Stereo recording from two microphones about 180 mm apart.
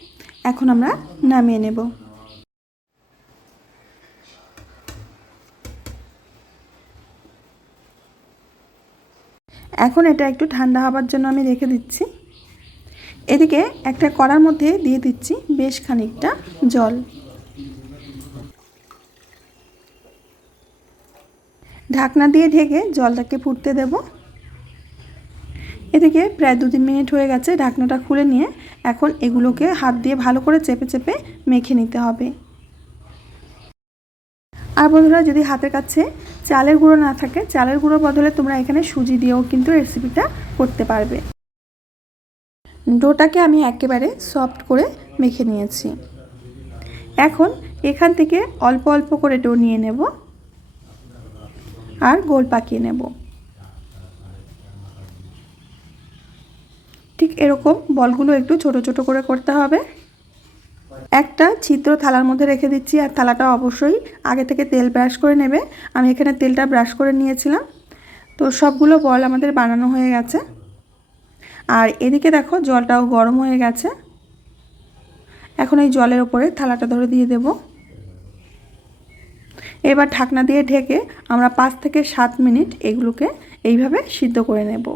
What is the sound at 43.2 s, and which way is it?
A woman's voice, 25° right (ahead or behind).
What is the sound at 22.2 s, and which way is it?
A woman's voice, 15° right (ahead or behind).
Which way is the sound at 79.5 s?
10° right (ahead or behind).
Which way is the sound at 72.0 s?
10° right (ahead or behind).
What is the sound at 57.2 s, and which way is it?
A woman's voice, 10° right (ahead or behind).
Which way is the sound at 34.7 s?
15° right (ahead or behind).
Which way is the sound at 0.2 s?
Centre (ahead or behind).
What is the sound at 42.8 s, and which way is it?
A woman's voice, 10° right (ahead or behind).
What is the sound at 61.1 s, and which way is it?
A woman's voice, 15° right (ahead or behind).